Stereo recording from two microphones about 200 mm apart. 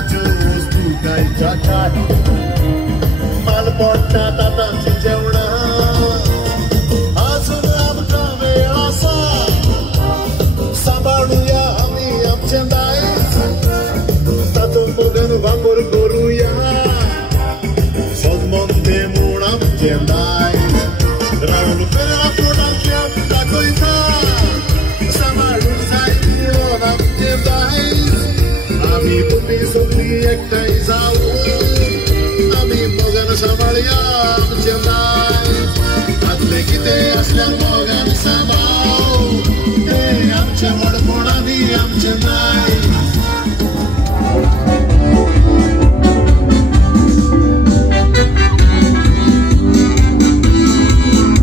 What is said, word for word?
juice तू गायच्या काही मालपणा ताटाची जेवणा अजून आमचा वेळ असा सांभाळूया आम्ही आमचे दायज तातूंत मोगन वापर करूया सजमनते म्हूण आमचे दायज रावून पेला पोटांतल्या दाखयता सांभाळून जाय म्हणून आमचे दायज आम्ही तुम्ही सगळी एकठांय जाऊन आम्ही मोगान सांभाळया आमचे दायज आदले कितें असल्या मोगान सांबाळ ते आमचे व्हडपणांनी आमचे दायज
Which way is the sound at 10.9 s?
35° right (ahead or behind).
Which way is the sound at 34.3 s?
55° right (ahead or behind).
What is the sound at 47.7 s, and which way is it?
Music, 60° left (ahead or behind).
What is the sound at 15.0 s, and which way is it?
Music, 55° right (ahead or behind).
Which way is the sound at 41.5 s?
45° right (ahead or behind).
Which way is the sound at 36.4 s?
55° right (ahead or behind).